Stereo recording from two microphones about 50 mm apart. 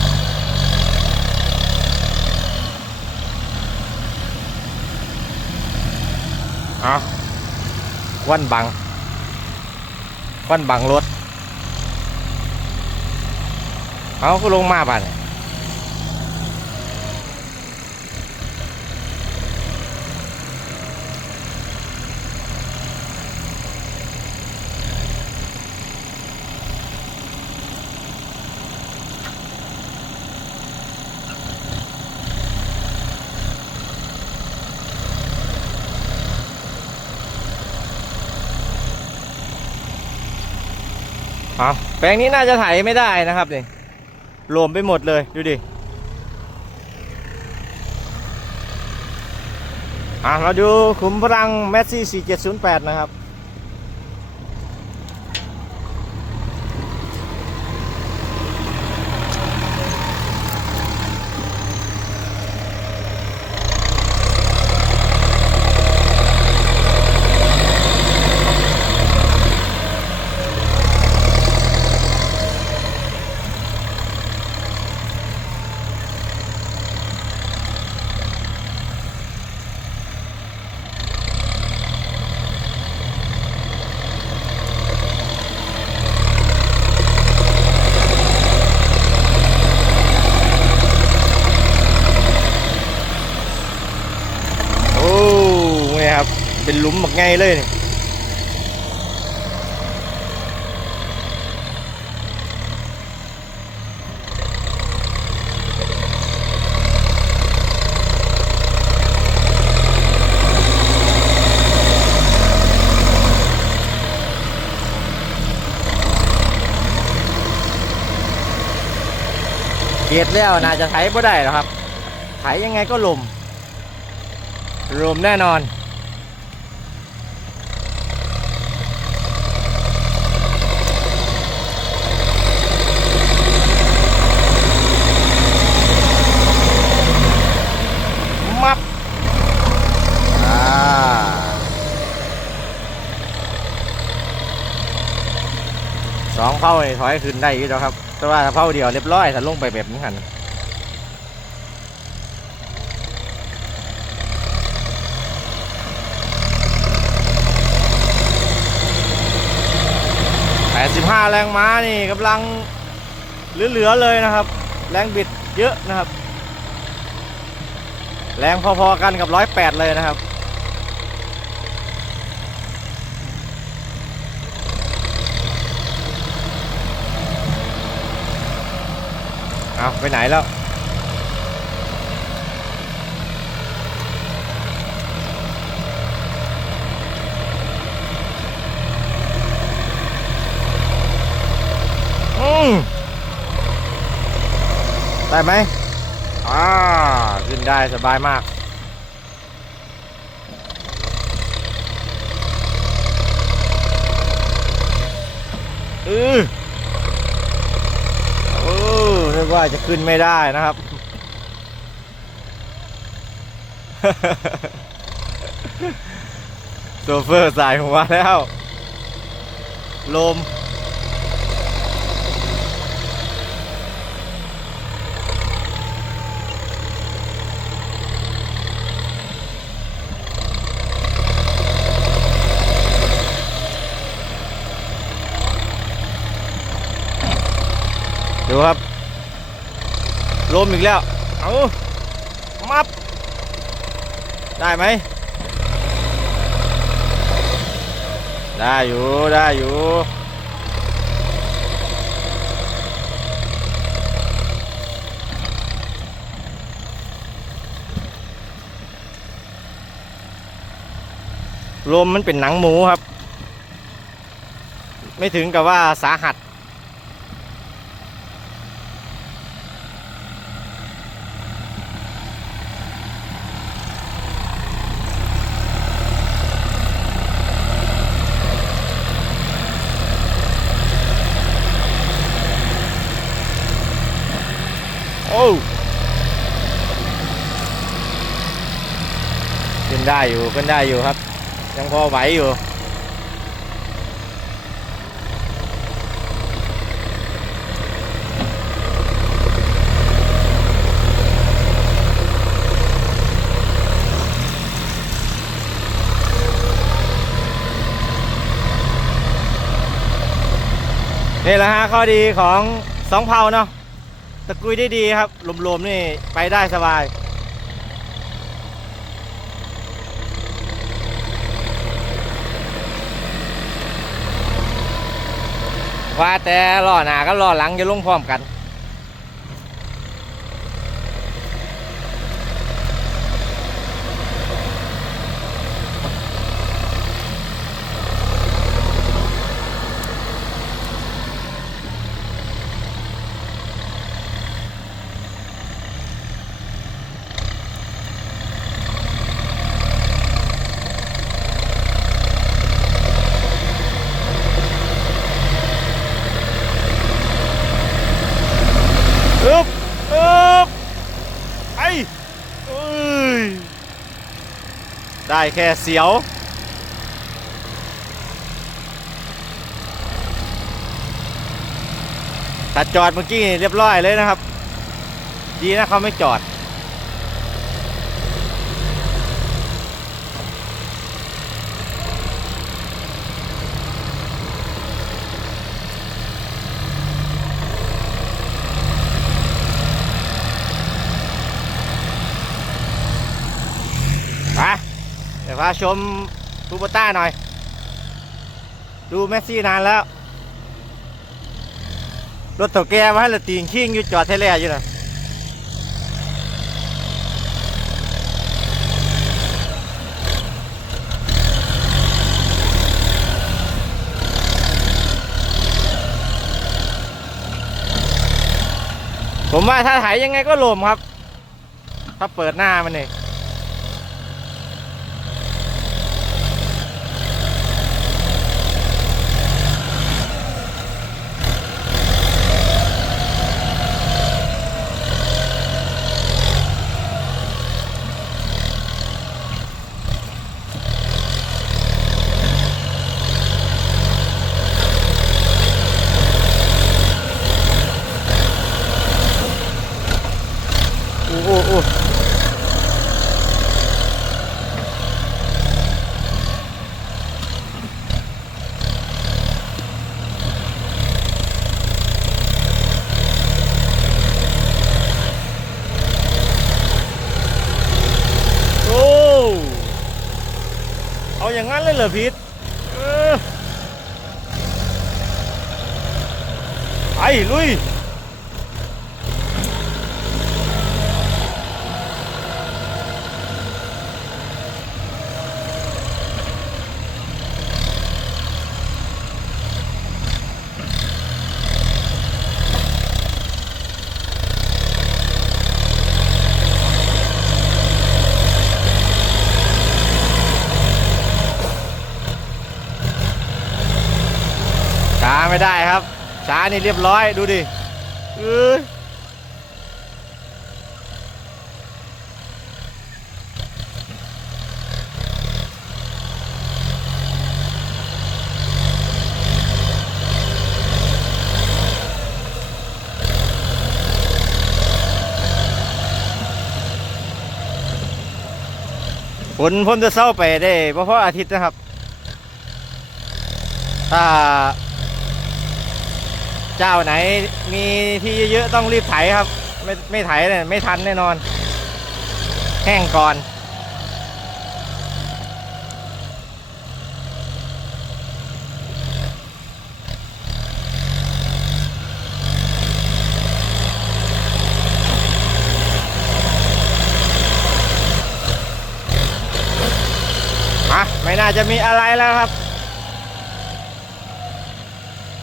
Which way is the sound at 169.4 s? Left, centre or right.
Left.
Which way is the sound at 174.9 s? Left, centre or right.
Right.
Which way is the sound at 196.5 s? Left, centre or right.
Left.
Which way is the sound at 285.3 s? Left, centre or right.
Centre.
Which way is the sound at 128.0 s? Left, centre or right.
Right.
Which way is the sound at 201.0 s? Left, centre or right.
Centre.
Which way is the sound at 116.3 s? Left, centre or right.
Right.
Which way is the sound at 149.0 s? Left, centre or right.
Centre.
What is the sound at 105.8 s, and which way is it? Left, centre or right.
Vehicle, right.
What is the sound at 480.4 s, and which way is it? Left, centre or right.
Vehicle, right.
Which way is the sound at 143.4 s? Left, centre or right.
Right.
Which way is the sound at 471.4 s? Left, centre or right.
Centre.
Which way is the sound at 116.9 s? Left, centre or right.
Right.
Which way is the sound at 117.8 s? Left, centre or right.
Right.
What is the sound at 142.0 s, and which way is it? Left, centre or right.
Vehicle, right.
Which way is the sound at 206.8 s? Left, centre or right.
Right.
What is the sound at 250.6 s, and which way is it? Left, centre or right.
Vehicle, centre.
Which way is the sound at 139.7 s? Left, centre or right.
Right.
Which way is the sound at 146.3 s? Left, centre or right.
Left.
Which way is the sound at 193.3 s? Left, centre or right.
Centre.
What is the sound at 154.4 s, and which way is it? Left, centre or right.
Vehicle, right.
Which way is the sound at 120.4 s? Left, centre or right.
Left.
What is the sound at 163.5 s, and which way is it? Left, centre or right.
Speech, centre.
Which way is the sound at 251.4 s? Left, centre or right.
Centre.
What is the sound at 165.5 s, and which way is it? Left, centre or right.
Speech, centre.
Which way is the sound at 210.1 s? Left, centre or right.
Left.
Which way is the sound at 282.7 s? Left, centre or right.
Right.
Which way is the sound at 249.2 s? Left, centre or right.
Left.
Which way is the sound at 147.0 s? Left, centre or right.
Centre.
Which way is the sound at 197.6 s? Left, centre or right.
Left.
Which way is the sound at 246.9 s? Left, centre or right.
Centre.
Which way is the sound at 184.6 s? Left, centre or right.
Centre.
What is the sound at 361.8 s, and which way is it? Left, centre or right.
Vehicle, centre.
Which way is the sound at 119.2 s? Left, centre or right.
Right.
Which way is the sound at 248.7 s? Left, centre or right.
Centre.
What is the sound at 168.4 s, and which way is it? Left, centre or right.
Speech, left.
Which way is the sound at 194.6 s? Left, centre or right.
Right.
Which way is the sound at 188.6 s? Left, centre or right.
Right.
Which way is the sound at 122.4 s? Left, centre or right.
Left.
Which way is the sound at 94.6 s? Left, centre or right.
Right.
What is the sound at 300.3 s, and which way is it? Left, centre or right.
Vehicle, centre.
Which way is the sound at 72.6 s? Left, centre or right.
Right.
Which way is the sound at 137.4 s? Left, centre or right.
Right.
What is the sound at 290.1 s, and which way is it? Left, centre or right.
Speech, centre.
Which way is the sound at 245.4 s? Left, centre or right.
Right.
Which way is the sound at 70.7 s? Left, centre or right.
Right.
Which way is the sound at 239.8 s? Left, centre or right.
Centre.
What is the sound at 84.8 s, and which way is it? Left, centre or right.
Vehicle, centre.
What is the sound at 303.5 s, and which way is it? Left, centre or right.
Vehicle, right.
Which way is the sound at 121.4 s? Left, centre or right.
Left.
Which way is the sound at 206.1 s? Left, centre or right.
Centre.